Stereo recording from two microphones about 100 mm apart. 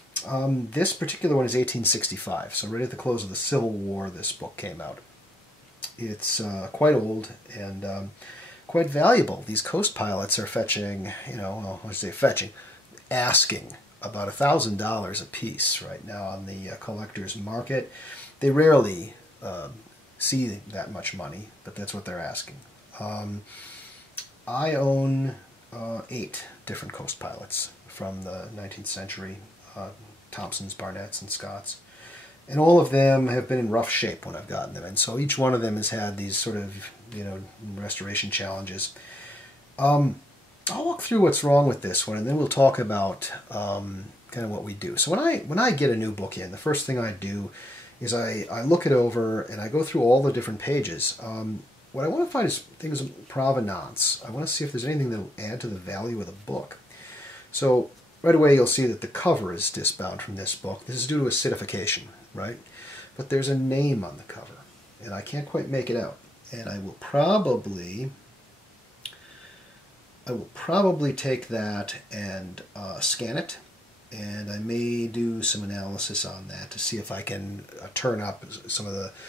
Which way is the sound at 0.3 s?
20° left (ahead or behind).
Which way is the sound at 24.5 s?
20° left (ahead or behind).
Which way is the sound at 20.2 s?
20° left (ahead or behind).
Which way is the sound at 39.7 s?
15° left (ahead or behind).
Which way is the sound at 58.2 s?
25° left (ahead or behind).